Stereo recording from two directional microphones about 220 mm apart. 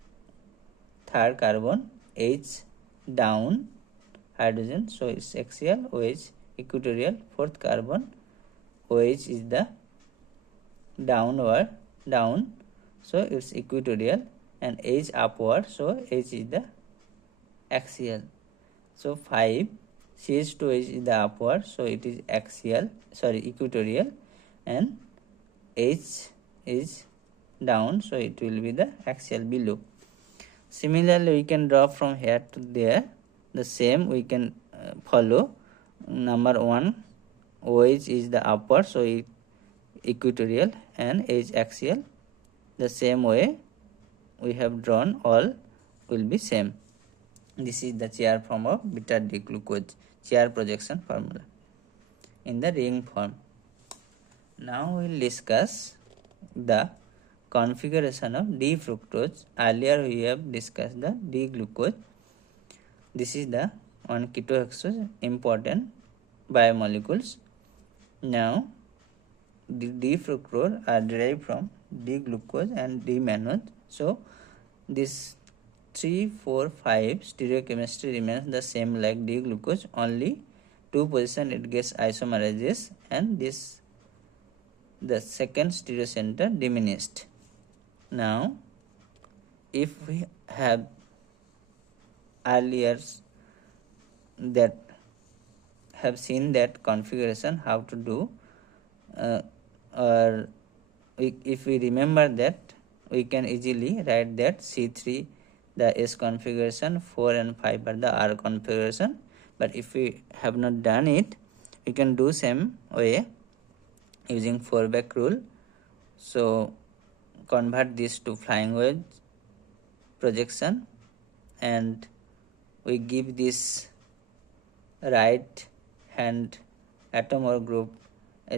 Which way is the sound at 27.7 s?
35° right (ahead or behind).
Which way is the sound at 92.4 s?
50° right (ahead or behind).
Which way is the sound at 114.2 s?
55° right (ahead or behind).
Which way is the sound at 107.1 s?
50° right (ahead or behind).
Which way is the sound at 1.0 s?
40° right (ahead or behind).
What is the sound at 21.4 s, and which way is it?
Speech, 35° right (ahead or behind).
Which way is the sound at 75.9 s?
50° right (ahead or behind).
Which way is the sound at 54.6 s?
55° right (ahead or behind).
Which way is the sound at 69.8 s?
50° right (ahead or behind).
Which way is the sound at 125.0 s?
50° right (ahead or behind).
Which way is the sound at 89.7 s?
55° right (ahead or behind).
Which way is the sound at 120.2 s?
55° right (ahead or behind).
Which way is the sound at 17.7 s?
40° right (ahead or behind).